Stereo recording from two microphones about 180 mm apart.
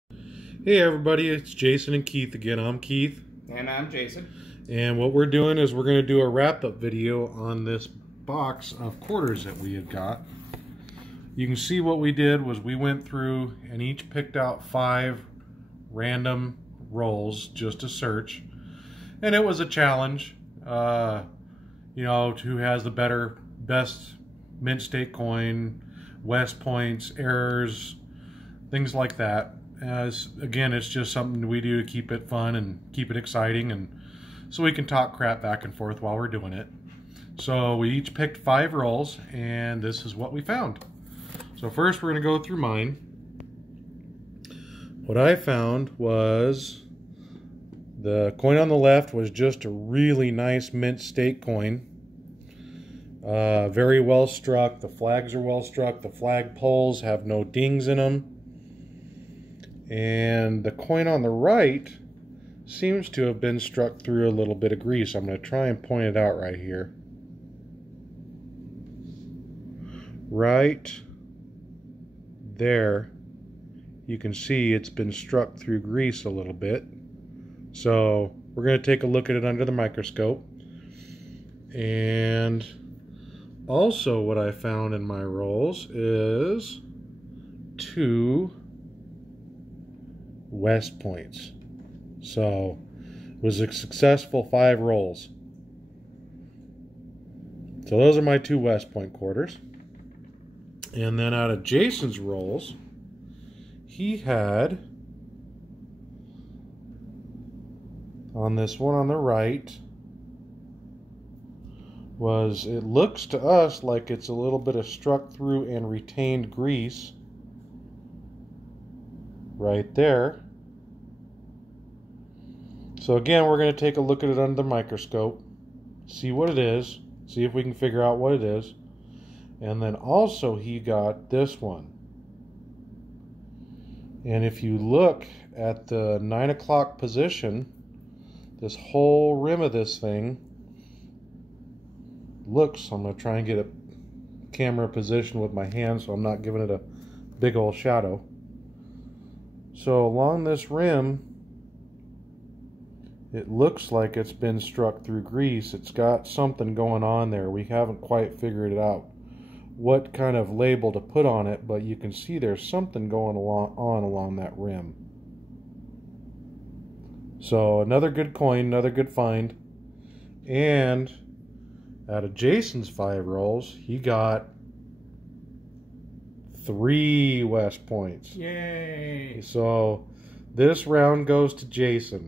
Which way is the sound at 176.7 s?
10° right (ahead or behind).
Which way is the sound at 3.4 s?
55° left (ahead or behind).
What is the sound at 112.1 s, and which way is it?
Speech, 5° right (ahead or behind).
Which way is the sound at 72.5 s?
5° left (ahead or behind).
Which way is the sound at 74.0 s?
5° left (ahead or behind).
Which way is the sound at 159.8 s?
10° right (ahead or behind).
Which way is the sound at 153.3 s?
10° right (ahead or behind).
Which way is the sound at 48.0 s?
Centre (ahead or behind).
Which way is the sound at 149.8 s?
10° right (ahead or behind).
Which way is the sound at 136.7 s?
Centre (ahead or behind).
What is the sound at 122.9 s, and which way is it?
Speech, 5° right (ahead or behind).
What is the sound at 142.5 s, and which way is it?
Speech, 5° right (ahead or behind).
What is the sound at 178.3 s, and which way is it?
Speech, 45° left (ahead or behind).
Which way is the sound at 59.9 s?
5° right (ahead or behind).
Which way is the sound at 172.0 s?
Centre (ahead or behind).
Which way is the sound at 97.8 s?
Centre (ahead or behind).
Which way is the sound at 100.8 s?
Centre (ahead or behind).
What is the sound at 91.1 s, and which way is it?
Speech, centre (ahead or behind).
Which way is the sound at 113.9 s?
Centre (ahead or behind).